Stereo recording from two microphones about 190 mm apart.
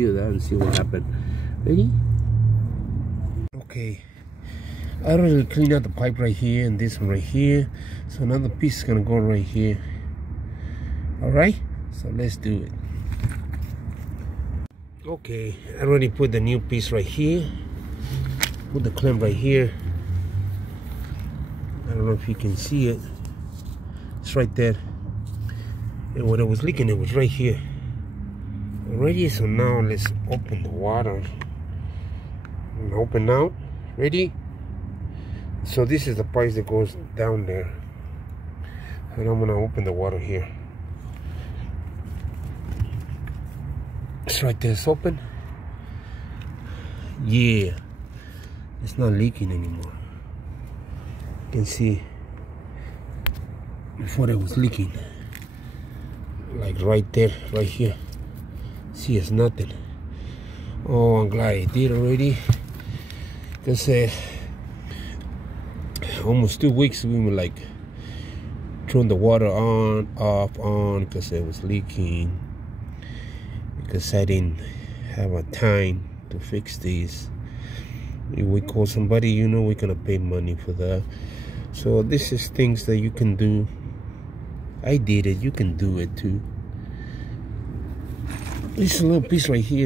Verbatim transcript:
Do that and see what happened. Ready? Okay. I already cleaned out the pipe right here and this one right here. So another piece is gonna go right here. Alright? So let's do it. Okay, I already put the new piece right here. Put the clamp right here. I don't know if you can see it. It's right there. And what I was leaking, it was right here. Already, so now let's open the water. And open now. Ready? So this is the pipe that goes down there. And I'm gonna open the water here. It's right there, it's open. Yeah. It's not leaking anymore. You can see before it was leaking. Like right there, right here. See, it's nothing. Oh, I'm glad I did already. Because uh, almost two weeks we were like throwing the water on, off, on, because it was leaking. Because I didn't have a time to fix these. If we call somebody, you know, we're gonna pay money for that. So this is things that you can do. I did it, you can do it too. This little piece right here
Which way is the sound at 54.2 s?
20° left (ahead or behind).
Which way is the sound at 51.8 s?
20° left (ahead or behind).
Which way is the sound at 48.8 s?
15° left (ahead or behind).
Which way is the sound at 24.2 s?
50° right (ahead or behind).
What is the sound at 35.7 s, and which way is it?
Speech, 20° left (ahead or behind).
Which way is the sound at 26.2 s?
Centre (ahead or behind).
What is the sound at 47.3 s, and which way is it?
Speech, 5° left (ahead or behind).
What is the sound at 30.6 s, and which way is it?
Speech, 25° left (ahead or behind).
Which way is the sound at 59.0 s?
Centre (ahead or behind).